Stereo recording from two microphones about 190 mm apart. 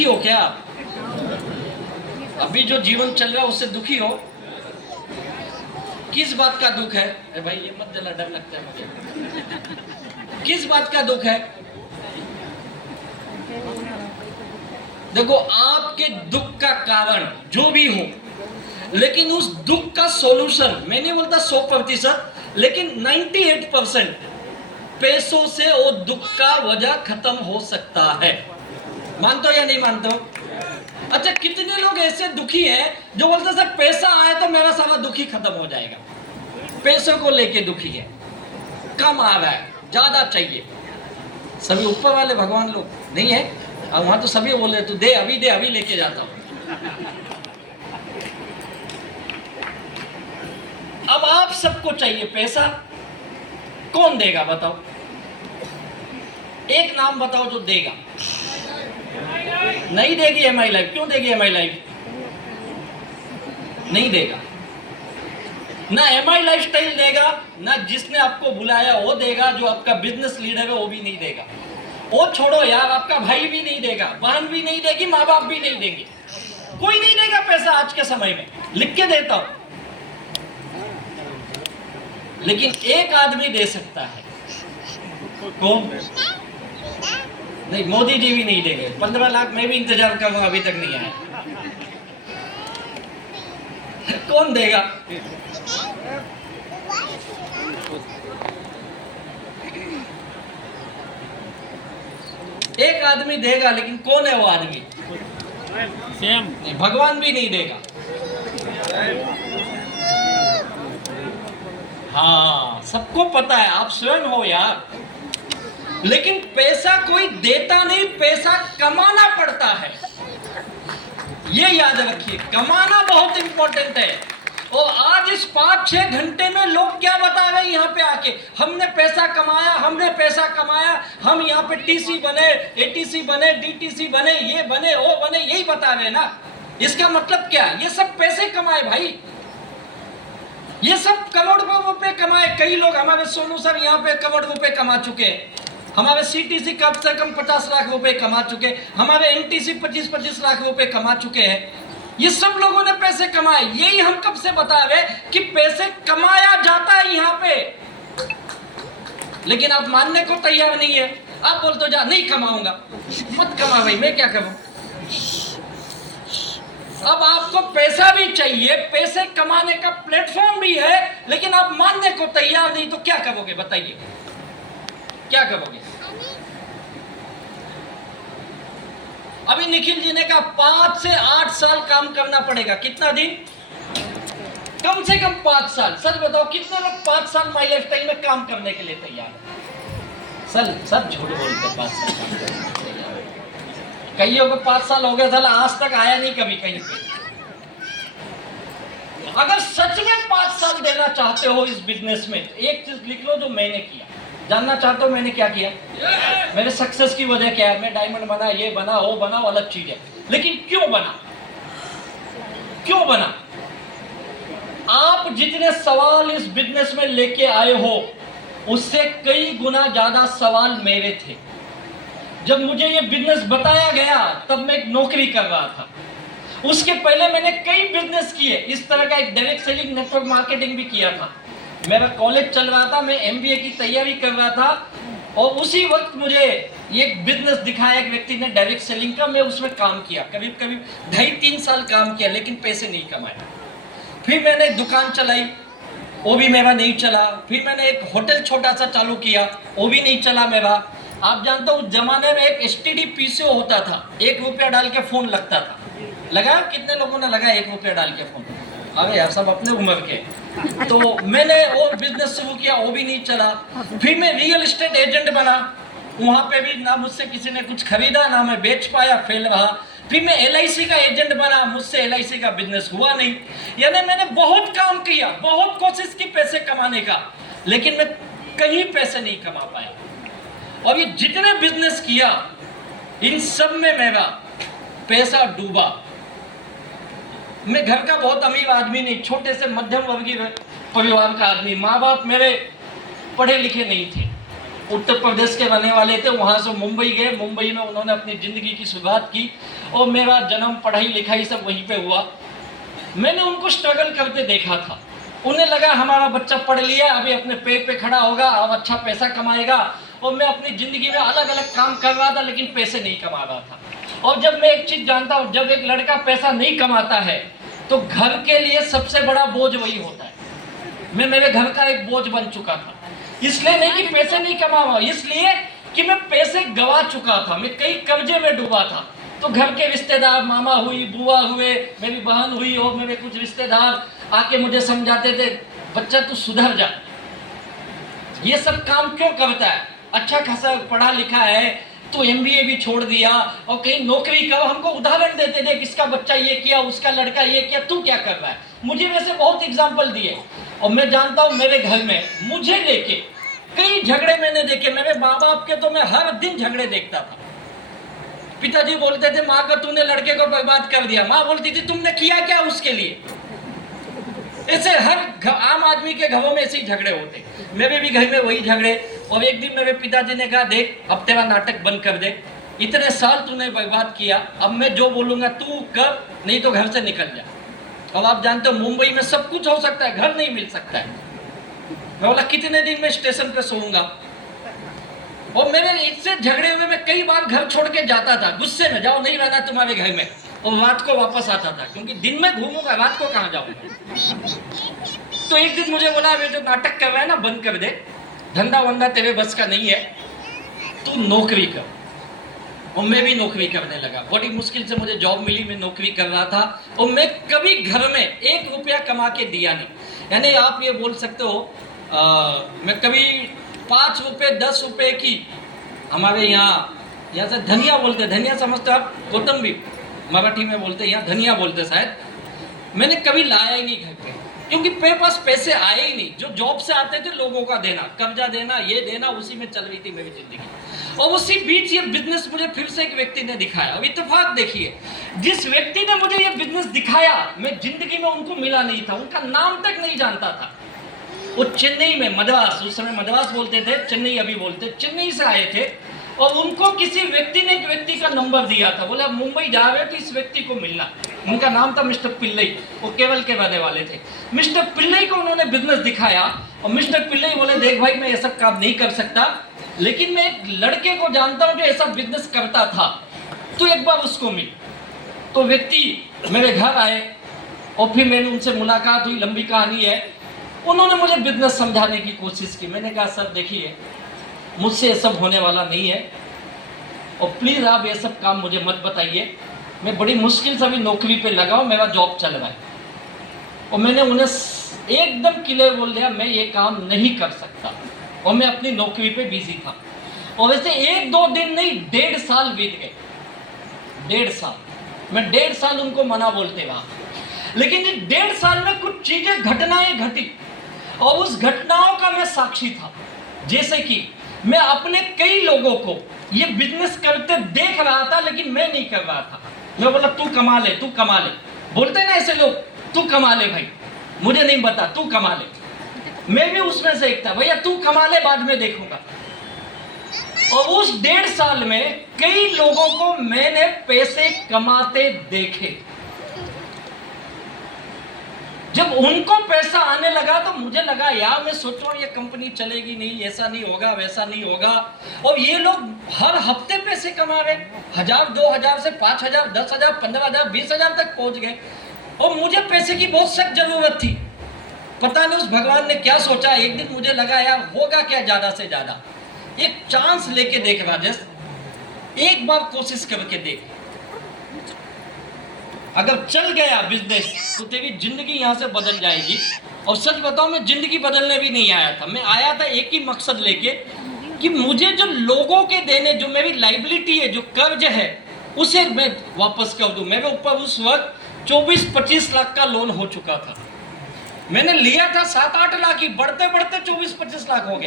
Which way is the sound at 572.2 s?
40° left (ahead or behind).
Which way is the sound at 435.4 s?
45° left (ahead or behind).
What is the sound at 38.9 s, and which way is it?
A woman's voice, 55° left (ahead or behind).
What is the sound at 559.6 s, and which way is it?
A man's voice, 50° left (ahead or behind).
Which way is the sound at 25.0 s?
55° left (ahead or behind).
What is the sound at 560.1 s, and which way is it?
A man's voice, 30° left (ahead or behind).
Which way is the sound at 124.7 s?
55° left (ahead or behind).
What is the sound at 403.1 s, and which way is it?
A man's voice, 55° left (ahead or behind).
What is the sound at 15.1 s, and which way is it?
A man's voice, 50° left (ahead or behind).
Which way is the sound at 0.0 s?
50° left (ahead or behind).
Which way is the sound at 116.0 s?
50° left (ahead or behind).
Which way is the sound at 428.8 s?
55° left (ahead or behind).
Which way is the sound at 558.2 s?
25° left (ahead or behind).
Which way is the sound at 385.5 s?
60° left (ahead or behind).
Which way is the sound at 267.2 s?
65° left (ahead or behind).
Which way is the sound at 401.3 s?
55° left (ahead or behind).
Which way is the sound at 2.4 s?
50° left (ahead or behind).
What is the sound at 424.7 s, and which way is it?
Speech, 55° left (ahead or behind).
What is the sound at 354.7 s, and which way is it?
A woman's voice, 60° left (ahead or behind).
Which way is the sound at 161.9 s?
60° left (ahead or behind).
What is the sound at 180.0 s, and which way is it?
Speech, 70° left (ahead or behind).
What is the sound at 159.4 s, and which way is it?
A man's voice, 60° left (ahead or behind).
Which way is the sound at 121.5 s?
55° left (ahead or behind).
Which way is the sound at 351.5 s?
25° left (ahead or behind).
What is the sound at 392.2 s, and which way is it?
A woman's voice, 45° left (ahead or behind).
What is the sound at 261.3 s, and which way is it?
A man's voice, 60° left (ahead or behind).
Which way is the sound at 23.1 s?
55° left (ahead or behind).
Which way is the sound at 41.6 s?
45° left (ahead or behind).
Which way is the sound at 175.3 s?
55° left (ahead or behind).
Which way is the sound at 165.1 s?
35° left (ahead or behind).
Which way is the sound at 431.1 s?
55° left (ahead or behind).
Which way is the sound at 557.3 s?
50° left (ahead or behind).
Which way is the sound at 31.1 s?
55° left (ahead or behind).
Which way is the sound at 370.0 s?
60° left (ahead or behind).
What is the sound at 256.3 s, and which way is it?
A woman's voice, 40° left (ahead or behind).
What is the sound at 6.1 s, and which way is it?
A man's voice, 50° left (ahead or behind).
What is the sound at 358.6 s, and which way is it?
A woman's voice, 60° left (ahead or behind).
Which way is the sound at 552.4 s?
55° left (ahead or behind).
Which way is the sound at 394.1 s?
50° left (ahead or behind).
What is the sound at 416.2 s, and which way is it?
Speech, 55° left (ahead or behind).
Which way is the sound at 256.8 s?
55° left (ahead or behind).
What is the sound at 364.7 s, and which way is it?
A woman's voice, 60° left (ahead or behind).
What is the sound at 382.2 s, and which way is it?
Speech, 60° left (ahead or behind).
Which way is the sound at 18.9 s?
55° left (ahead or behind).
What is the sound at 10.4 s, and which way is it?
A man's voice, 50° left (ahead or behind).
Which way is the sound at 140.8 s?
60° left (ahead or behind).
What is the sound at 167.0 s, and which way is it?
Speech, 60° left (ahead or behind).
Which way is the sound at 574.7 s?
50° left (ahead or behind).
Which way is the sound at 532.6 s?
55° left (ahead or behind).